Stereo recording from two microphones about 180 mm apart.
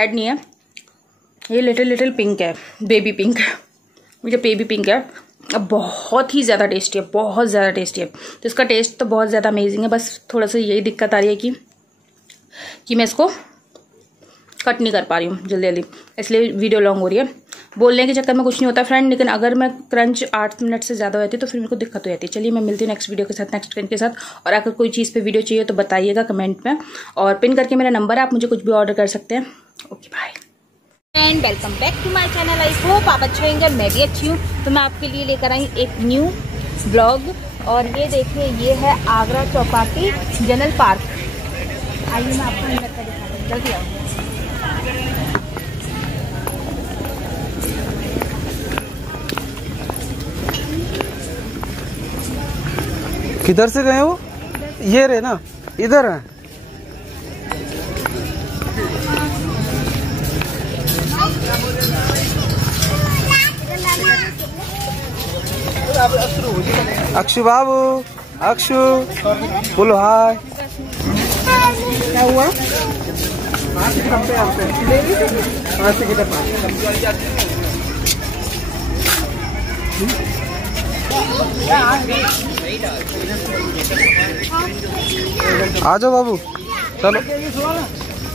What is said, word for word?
Red नहीं है, ये लिटिल लिटिल पिंक है, बेबी पिंक है, मुझे बेबी पिंक है। अब बहुत ही ज़्यादा टेस्टी है, बहुत ज़्यादा टेस्टी है। तो इसका टेस्ट तो बहुत ज़्यादा अमेजिंग है, बस थोड़ा सा यही दिक्कत आ रही है कि कि मैं इसको कट नहीं कर पा रही हूँ जल्दी जल्दी, इसलिए वीडियो लॉन्ग हो रही है। बोलने के चक्कर में कुछ नहीं होता फ्रेंड, लेकिन अगर मैं क्रंच आठ मिनट से ज़्यादा हो जाती है तो फिर मेरे को दिक्कत हो जाती है। चलिए मैं मिलती हूँ नेक्स्ट वीडियो के साथ, नेक्स्ट क्रंच के साथ। और अगर कोई चीज़ पे वीडियो चाहिए तो बताइएगा कमेंट में, और पिन करके मेरा नंबर है, आप मुझे कुछ भी ऑर्डर कर सकते हैं। Okay bye friend, welcome back to my channel. I hope आप अच्छे होंगे, मैं भी अच्छी हूँ। तो मैं आपके लिए लेकर आई एक न्यू ब्लॉग, और ये देखिए ये है आगरा चौपाटी जनरल पार्क। आइए मैं आपको अंदर का दिखा दूँ, जल्दी आओ। किधर से गए हो? ये रहे ना, इधर है। अक्षु बाबू, अक्षु बोलो हाय। क्या हुआ? आ जाओ बाबू, चलो।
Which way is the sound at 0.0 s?
5° left (ahead or behind).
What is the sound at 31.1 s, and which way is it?
A woman's voice, 30° left (ahead or behind).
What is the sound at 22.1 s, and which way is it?
Speech, centre (ahead or behind).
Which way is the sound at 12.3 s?
Centre (ahead or behind).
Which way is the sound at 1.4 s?
10° left (ahead or behind).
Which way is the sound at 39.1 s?
5° left (ahead or behind).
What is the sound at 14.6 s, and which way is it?
Speech, 5° left (ahead or behind).